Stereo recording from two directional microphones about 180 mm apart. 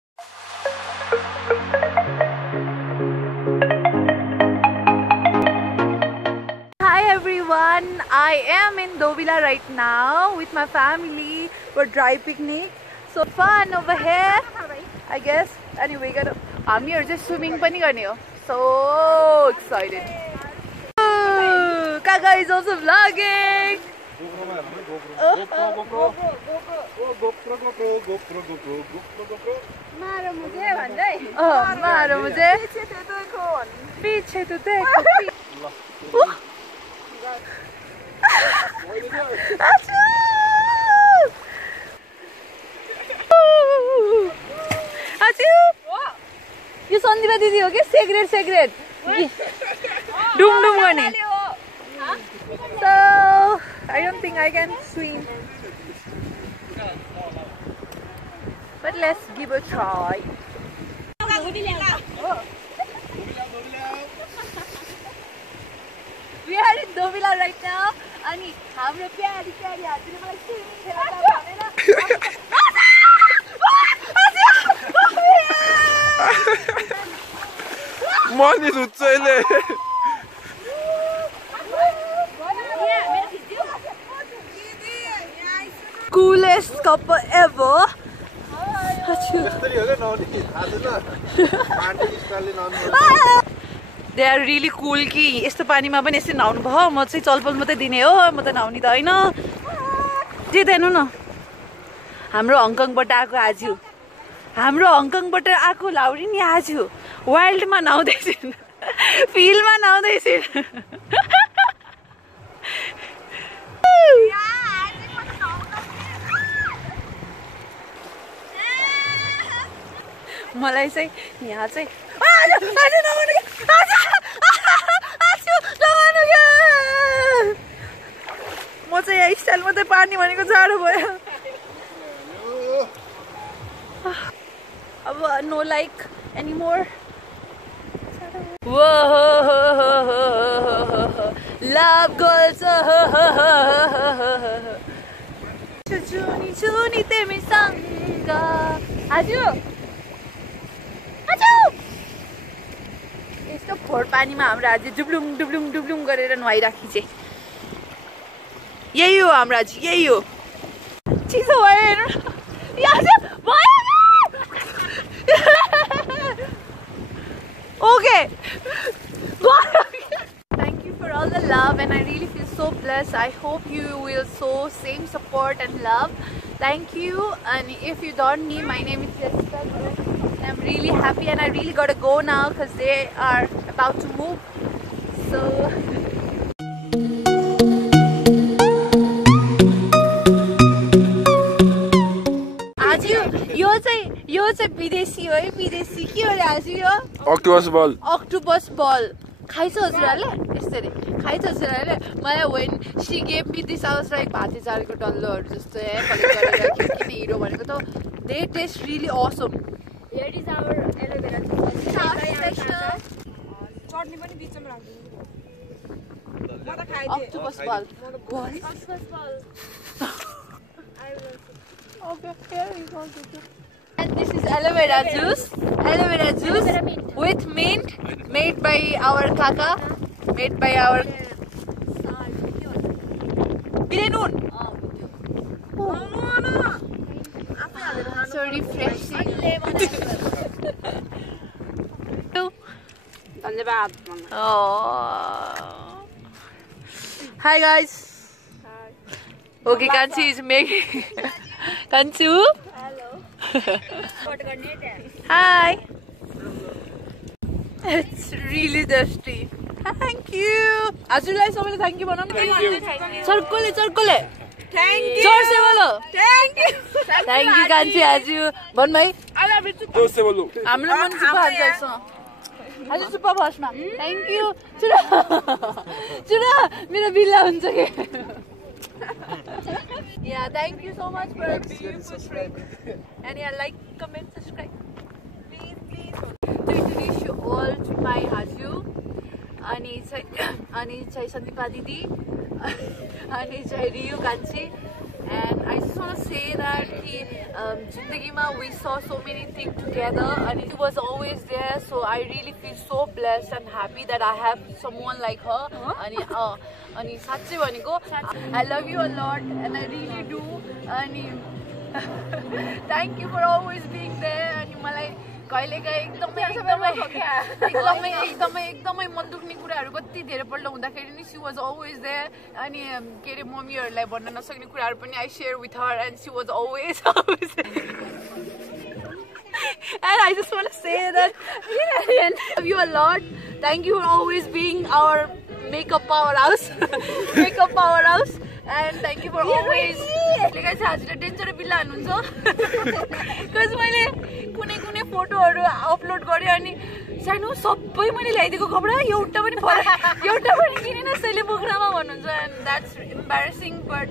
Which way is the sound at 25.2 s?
35° left (ahead or behind).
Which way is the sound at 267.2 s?
10° left (ahead or behind).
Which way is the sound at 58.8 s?
5° right (ahead or behind).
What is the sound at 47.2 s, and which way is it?
Speech, 20° right (ahead or behind).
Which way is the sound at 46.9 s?
20° right (ahead or behind).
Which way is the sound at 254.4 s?
55° right (ahead or behind).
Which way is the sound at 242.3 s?
Centre (ahead or behind).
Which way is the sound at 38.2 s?
10° right (ahead or behind).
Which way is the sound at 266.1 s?
45° right (ahead or behind).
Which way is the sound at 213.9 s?
25° left (ahead or behind).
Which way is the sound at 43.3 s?
Centre (ahead or behind).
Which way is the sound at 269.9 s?
45° left (ahead or behind).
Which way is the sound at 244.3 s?
5° left (ahead or behind).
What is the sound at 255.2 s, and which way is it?
A woman's voice, centre (ahead or behind).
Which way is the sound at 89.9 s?
20° right (ahead or behind).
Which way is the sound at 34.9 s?
15° right (ahead or behind).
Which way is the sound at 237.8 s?
5° left (ahead or behind).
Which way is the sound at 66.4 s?
10° right (ahead or behind).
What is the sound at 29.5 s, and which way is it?
Speech, 50° right (ahead or behind).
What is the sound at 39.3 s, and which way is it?
Whimper, 15° right (ahead or behind).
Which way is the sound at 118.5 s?
40° right (ahead or behind).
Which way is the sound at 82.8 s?
40° left (ahead or behind).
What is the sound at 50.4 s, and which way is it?
Speech, 5° right (ahead or behind).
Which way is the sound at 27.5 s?
55° right (ahead or behind).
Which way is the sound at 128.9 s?
10° right (ahead or behind).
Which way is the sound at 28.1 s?
65° right (ahead or behind).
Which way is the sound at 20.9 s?
Centre (ahead or behind).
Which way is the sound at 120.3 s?
5° right (ahead or behind).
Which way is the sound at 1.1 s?
Centre (ahead or behind).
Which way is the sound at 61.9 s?
35° right (ahead or behind).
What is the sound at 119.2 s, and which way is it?
Music, 45° right (ahead or behind).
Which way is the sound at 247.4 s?
20° right (ahead or behind).